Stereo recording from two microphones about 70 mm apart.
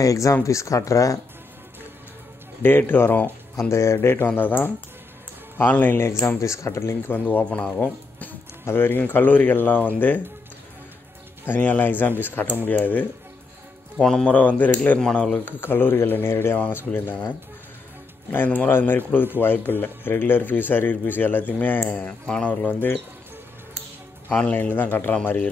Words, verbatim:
Exam fees காட்டுற date வரும். அந்த டேட் வந்தால் தான் ஆன்லைனில் எக்ஸாம் ஃபீஸ் காட்டுற லிங்க் வந்து ஓப்பன் ஆகும். அது வரைக்கும் கல்லூரிகள்லாம் வந்து தனியாலாம் எக்ஸாம் ஃபீஸ் காட்ட முடியாது. போன முறை வந்து ரெகுலர் மாணவர்களுக்கு கல்லூரிகளில் நேரடியாக வாங்க சொல்லியிருந்தாங்க. ஆனால் இந்த முறை அது மாதிரி கொடுக்கறதுக்கு வாய்ப்பு இல்லை. ரெகுலர் ஃபீஸ், அரியர் ஃபீஸ் எல்லாத்தையுமே மாணவர்கள் வந்து ஆன்லைனில் தான் கட்டுற மாதிரி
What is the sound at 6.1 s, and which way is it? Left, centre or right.
Speech, left.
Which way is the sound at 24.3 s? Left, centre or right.
Centre.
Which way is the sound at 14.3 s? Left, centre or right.
Left.